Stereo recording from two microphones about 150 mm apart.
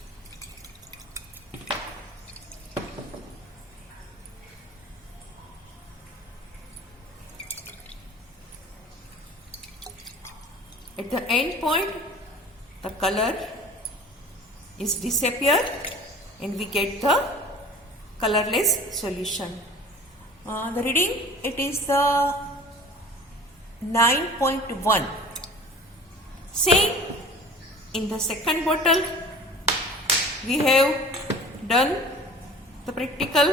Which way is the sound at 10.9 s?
Centre (ahead or behind).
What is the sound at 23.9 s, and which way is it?
A woman's voice, 20° left (ahead or behind).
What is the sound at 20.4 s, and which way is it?
A woman's voice, 15° left (ahead or behind).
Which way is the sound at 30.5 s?
Centre (ahead or behind).